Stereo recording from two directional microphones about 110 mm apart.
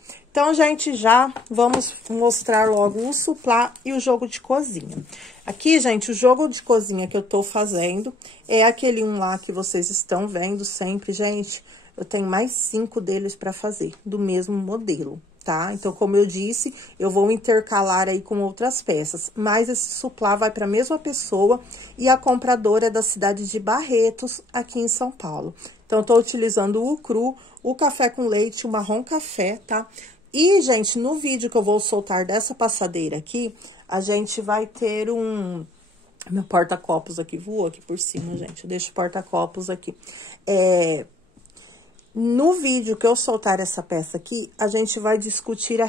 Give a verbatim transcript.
Então, gente, já vamos mostrar logo o suplá e o jogo de cozinha. Aqui, gente, o jogo de cozinha que eu tô fazendo é aquele um lá que vocês estão vendo sempre, gente. Eu tenho mais cinco deles pra fazer, do mesmo modelo, tá? Então, como eu disse, eu vou intercalar aí com outras peças. Mas esse suplá vai pra mesma pessoa e a compradora é da cidade de Barretos, aqui em São Paulo. Então, eu tô utilizando o cru, o café com leite, o marrom café, tá? E, gente, no vídeo que eu vou soltar dessa passadeira aqui, a gente vai ter um... Meu porta-copos aqui voou aqui por cima, gente. Eu deixo o porta-copos aqui. É... No vídeo que eu soltar essa peça aqui, a gente vai discutir a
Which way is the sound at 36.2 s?
30° right (ahead or behind).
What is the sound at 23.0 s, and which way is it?
Speech, 30° right (ahead or behind).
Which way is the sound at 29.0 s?
65° right (ahead or behind).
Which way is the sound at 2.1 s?
25° right (ahead or behind).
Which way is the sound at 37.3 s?
80° right.